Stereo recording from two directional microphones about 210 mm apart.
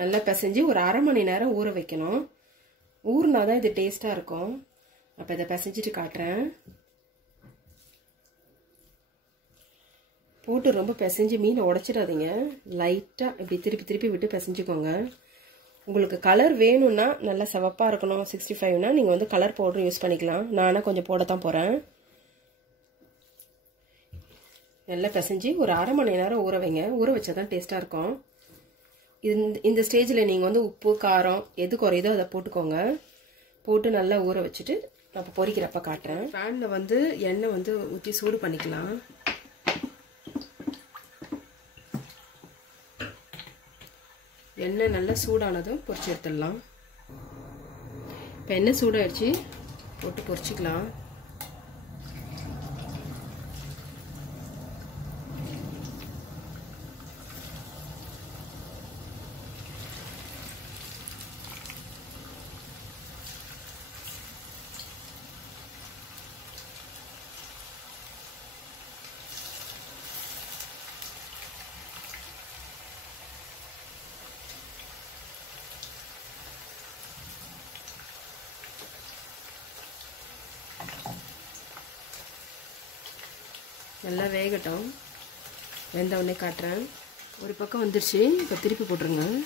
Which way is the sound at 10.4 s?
45° right (ahead or behind).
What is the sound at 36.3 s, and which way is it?
Speech, 60° left (ahead or behind).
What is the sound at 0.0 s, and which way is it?
A woman's voice, 45° right (ahead or behind).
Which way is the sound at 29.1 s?
45° right (ahead or behind).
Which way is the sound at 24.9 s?
40° right (ahead or behind).